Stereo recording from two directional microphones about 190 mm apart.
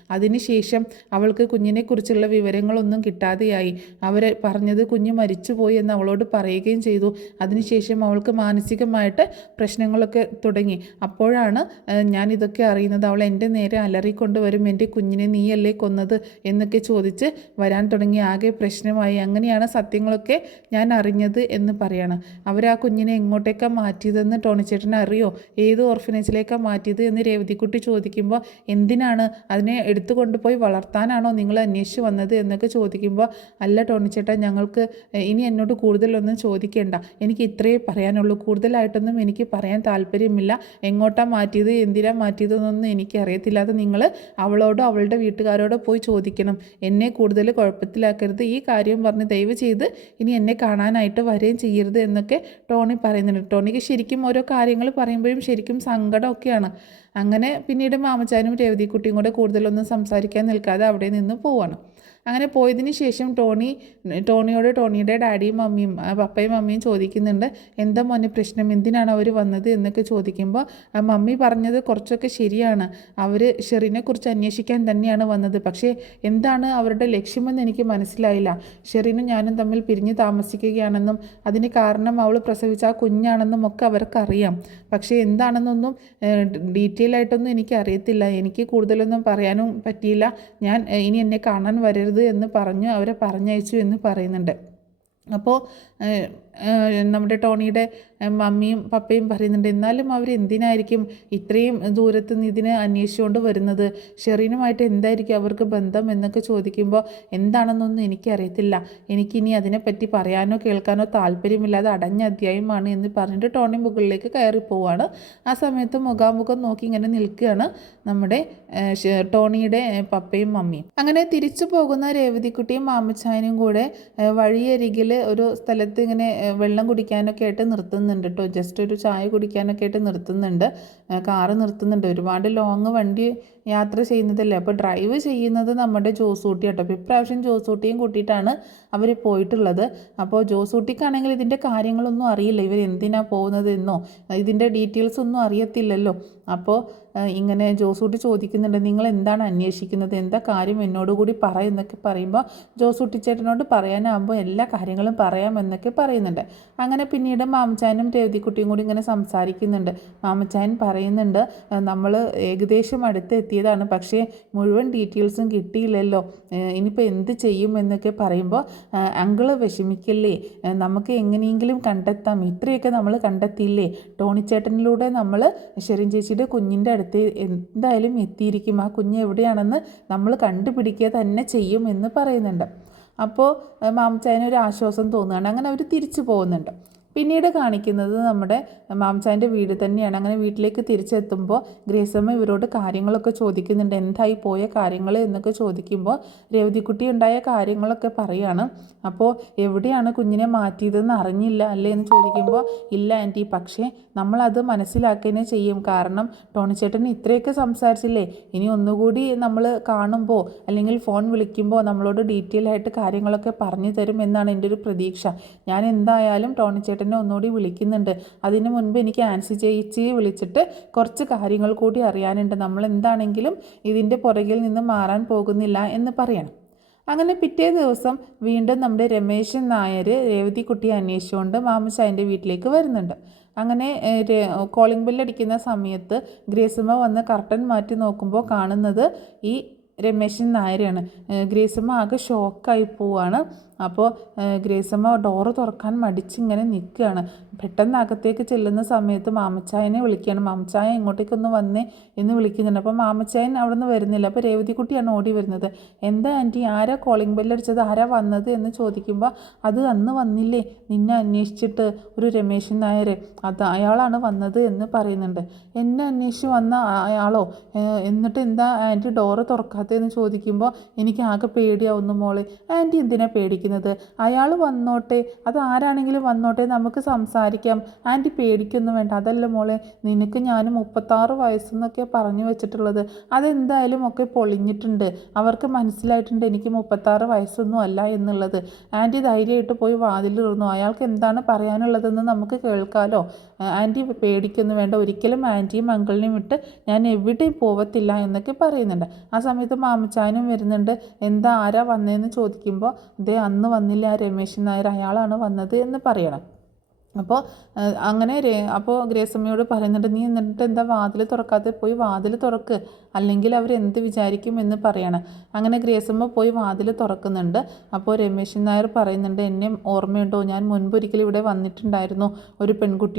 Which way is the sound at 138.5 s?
35° right (ahead or behind).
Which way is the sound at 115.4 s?
40° right (ahead or behind).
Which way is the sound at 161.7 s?
30° right (ahead or behind).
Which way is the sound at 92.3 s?
40° right (ahead or behind).